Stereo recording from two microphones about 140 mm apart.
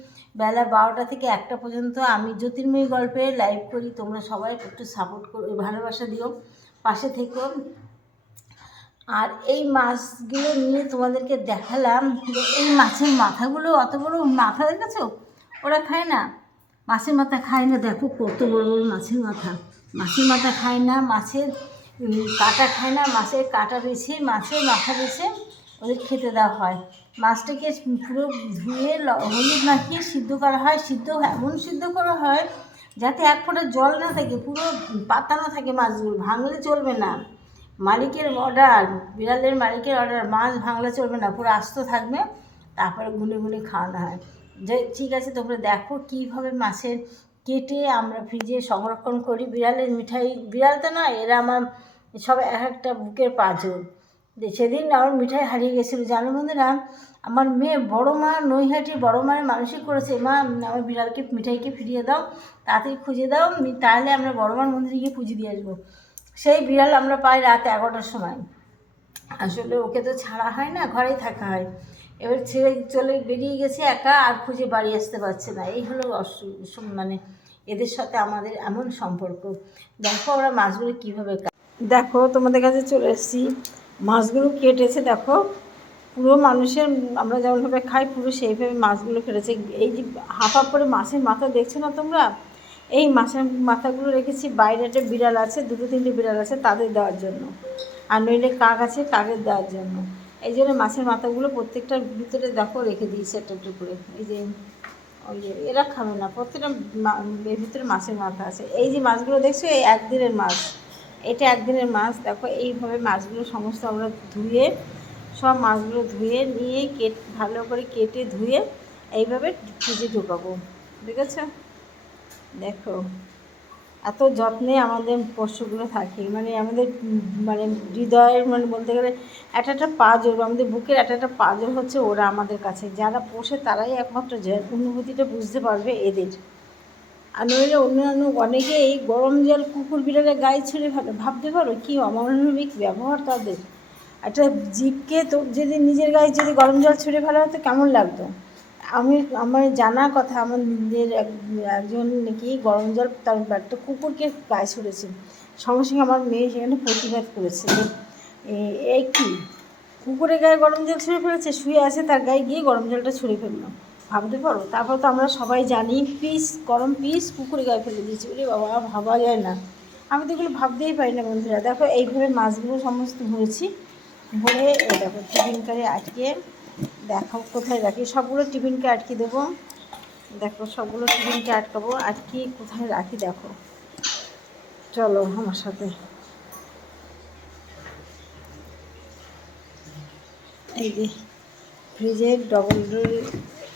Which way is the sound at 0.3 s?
25° right (ahead or behind).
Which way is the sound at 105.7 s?
20° left (ahead or behind).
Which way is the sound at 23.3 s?
20° right (ahead or behind).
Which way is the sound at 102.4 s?
15° left (ahead or behind).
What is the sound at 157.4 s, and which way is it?
Speech, 20° left (ahead or behind).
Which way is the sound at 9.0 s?
25° right (ahead or behind).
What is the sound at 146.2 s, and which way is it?
A woman's voice, centre (ahead or behind).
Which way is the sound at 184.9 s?
5° right (ahead or behind).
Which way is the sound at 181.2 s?
Centre (ahead or behind).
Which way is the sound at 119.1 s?
5° left (ahead or behind).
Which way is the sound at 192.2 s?
25° left (ahead or behind).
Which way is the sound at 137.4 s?
5° left (ahead or behind).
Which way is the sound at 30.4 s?
20° right (ahead or behind).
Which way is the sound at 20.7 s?
30° right (ahead or behind).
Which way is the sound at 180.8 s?
10° left (ahead or behind).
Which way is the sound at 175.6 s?
Centre (ahead or behind).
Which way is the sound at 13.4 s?
20° right (ahead or behind).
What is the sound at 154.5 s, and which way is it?
A woman's voice, centre (ahead or behind).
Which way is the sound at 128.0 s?
5° left (ahead or behind).